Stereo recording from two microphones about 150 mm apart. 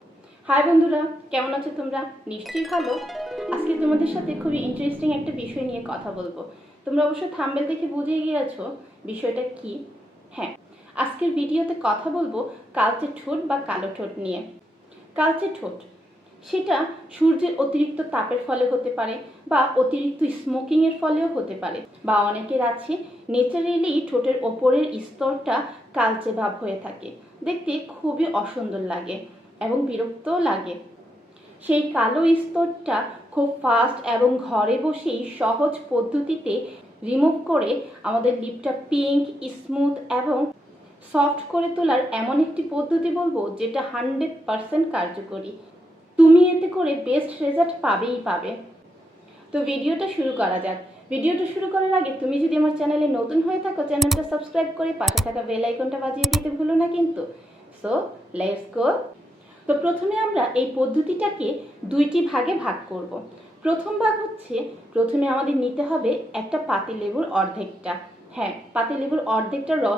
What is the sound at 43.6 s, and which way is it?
A woman's voice, 5° right (ahead or behind).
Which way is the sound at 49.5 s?
5° right (ahead or behind).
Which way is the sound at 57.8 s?
10° right (ahead or behind).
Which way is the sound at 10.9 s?
5° right (ahead or behind).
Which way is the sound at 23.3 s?
5° right (ahead or behind).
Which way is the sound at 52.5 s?
Centre (ahead or behind).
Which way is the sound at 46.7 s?
5° right (ahead or behind).